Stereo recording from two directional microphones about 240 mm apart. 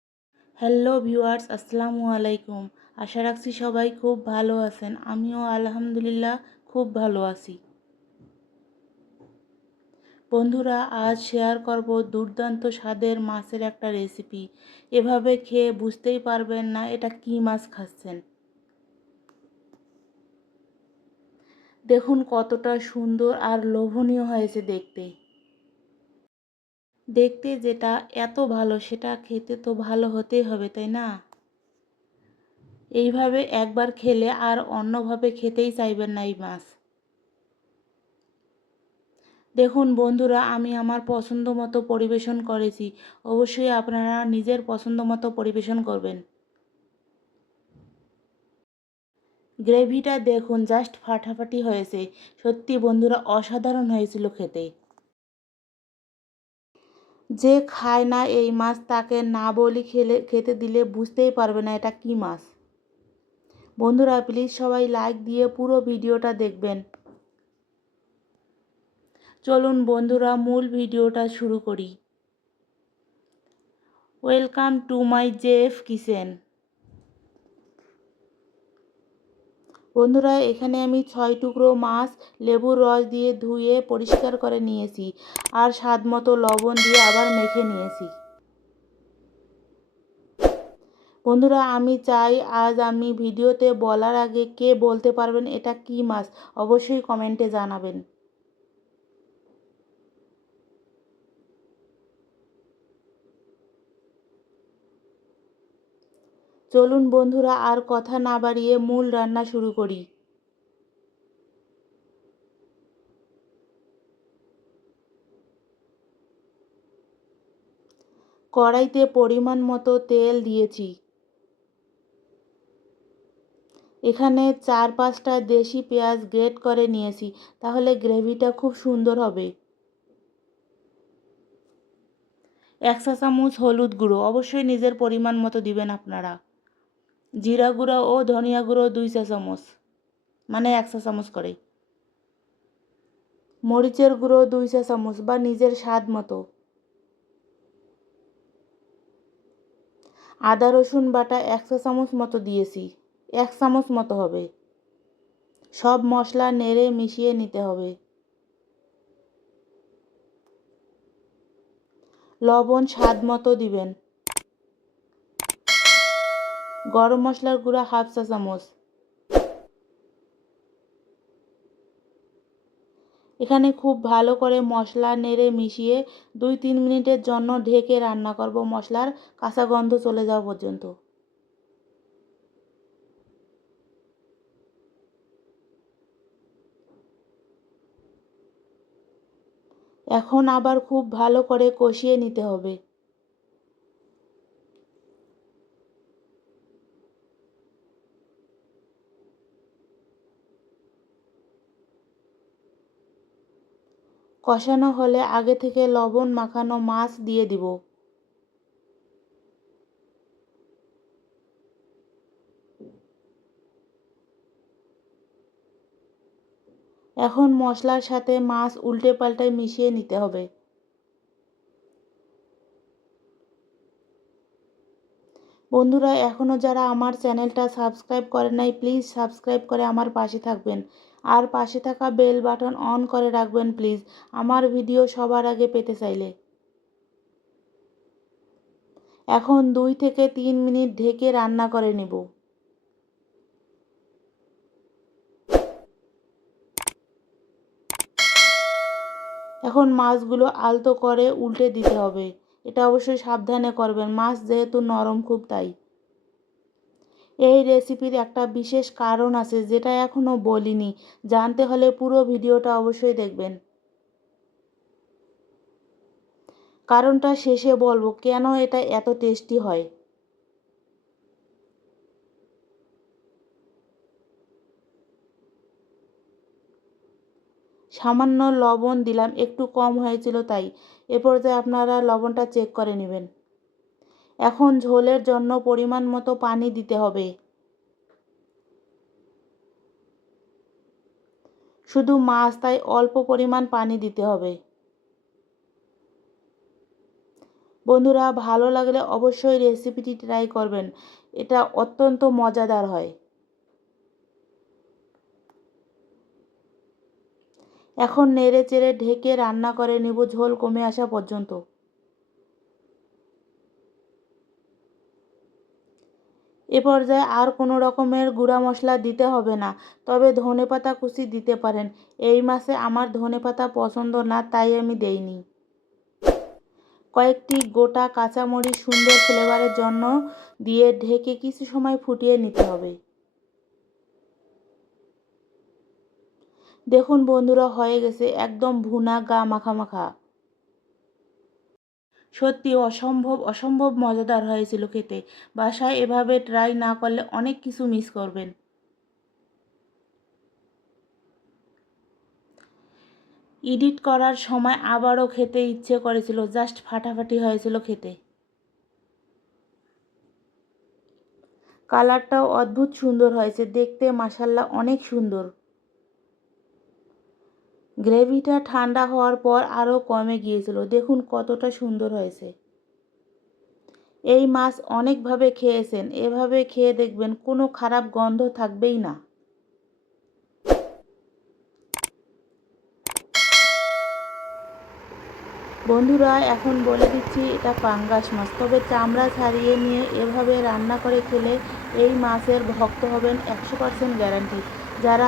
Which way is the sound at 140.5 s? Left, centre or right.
Left.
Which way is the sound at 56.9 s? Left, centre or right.
Centre.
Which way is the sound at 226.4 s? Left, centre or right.
Centre.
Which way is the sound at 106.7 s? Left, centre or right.
Centre.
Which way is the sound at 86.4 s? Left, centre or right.
Centre.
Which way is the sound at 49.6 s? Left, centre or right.
Left.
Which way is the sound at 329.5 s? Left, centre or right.
Centre.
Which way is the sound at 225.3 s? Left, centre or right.
Centre.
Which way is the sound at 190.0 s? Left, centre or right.
Centre.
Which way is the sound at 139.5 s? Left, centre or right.
Left.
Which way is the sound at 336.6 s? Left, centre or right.
Centre.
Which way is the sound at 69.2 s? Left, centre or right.
Centre.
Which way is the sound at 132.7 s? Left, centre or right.
Left.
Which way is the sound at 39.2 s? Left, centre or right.
Left.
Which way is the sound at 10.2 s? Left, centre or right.
Left.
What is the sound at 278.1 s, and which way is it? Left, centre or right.
Speech, centre.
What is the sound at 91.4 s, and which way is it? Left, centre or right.
Speech, centre.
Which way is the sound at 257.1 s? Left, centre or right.
Centre.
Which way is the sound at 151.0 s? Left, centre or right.
Centre.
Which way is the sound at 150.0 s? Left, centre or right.
Centre.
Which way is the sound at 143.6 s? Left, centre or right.
Centre.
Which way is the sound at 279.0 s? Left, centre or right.
Centre.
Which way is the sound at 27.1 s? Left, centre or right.
Left.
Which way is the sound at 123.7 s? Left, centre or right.
Centre.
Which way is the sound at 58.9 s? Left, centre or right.
Centre.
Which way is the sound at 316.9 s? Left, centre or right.
Centre.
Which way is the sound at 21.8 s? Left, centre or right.
Centre.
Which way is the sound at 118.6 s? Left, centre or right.
Centre.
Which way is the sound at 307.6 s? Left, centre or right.
Centre.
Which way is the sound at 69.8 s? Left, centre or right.
Centre.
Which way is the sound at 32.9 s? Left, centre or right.
Left.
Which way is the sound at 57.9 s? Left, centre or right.
Centre.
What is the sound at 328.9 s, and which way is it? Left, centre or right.
Speech, centre.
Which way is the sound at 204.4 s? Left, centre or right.
Centre.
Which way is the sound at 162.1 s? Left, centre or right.
Centre.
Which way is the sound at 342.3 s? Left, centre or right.
Left.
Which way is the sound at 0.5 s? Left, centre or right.
Left.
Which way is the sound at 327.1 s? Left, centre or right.
Centre.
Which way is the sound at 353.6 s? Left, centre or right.
Left.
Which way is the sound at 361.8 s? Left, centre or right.
Centre.